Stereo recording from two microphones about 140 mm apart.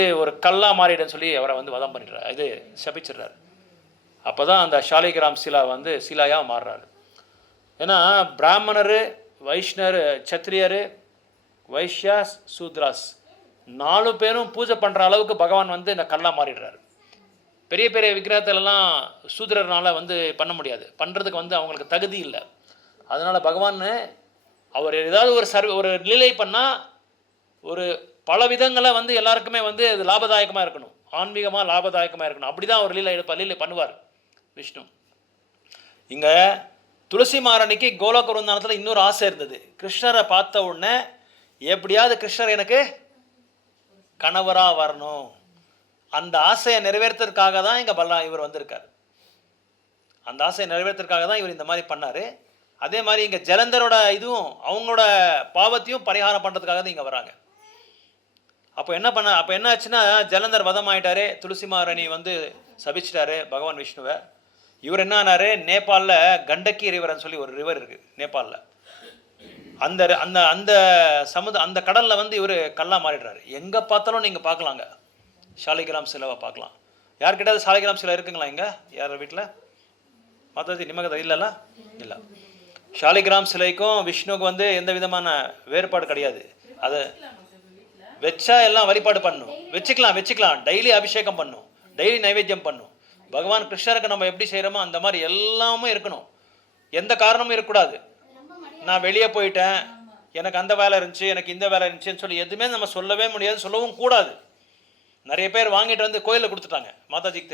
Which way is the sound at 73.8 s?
15° left (ahead or behind).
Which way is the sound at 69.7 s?
5° left (ahead or behind).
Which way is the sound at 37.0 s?
15° left (ahead or behind).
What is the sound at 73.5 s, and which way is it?
A man's voice, 25° left (ahead or behind).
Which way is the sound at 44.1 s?
15° left (ahead or behind).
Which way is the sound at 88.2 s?
10° left (ahead or behind).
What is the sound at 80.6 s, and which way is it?
Speech, 15° left (ahead or behind).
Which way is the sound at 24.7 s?
10° left (ahead or behind).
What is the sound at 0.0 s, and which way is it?
A man's voice, 10° left (ahead or behind).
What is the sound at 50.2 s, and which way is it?
A man's voice, 15° left (ahead or behind).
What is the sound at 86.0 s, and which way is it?
A man's voice, 10° left (ahead or behind).